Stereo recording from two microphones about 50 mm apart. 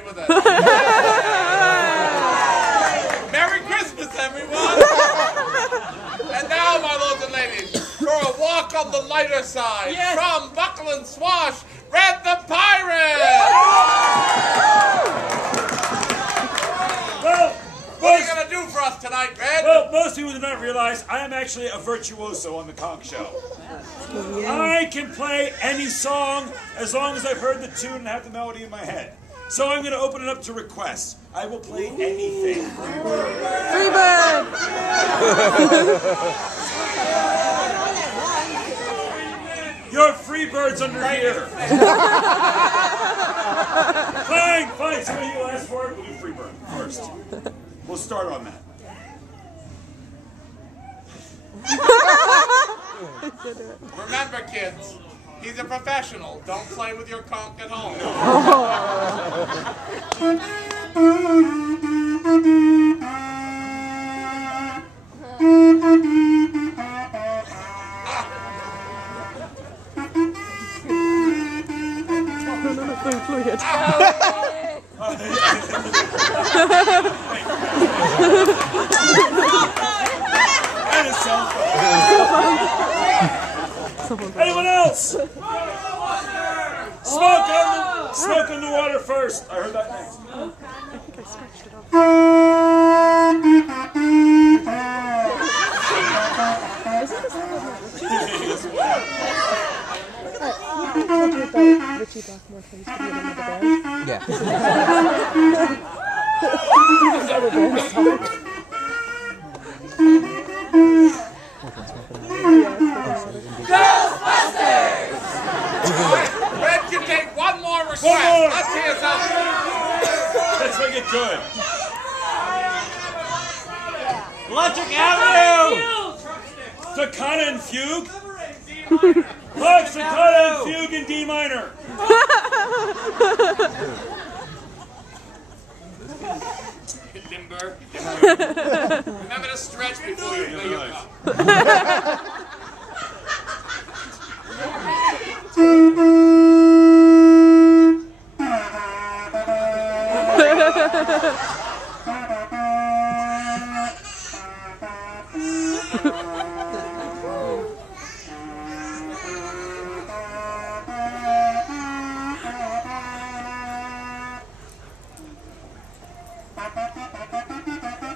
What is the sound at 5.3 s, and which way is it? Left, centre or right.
Snicker, left.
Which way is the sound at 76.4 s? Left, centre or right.
Centre.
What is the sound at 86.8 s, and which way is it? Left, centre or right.
A man's voice, centre.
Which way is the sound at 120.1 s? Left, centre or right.
Centre.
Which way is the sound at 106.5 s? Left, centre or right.
Left.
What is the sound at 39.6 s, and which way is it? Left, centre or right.
A man's voice, centre.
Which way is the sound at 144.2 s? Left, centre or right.
Centre.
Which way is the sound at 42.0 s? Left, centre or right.
Right.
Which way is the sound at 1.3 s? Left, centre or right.
Centre.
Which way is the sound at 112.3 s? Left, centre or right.
Centre.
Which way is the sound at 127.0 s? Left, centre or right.
Centre.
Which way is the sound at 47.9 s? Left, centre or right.
Centre.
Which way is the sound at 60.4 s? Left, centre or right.
Centre.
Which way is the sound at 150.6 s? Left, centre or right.
Centre.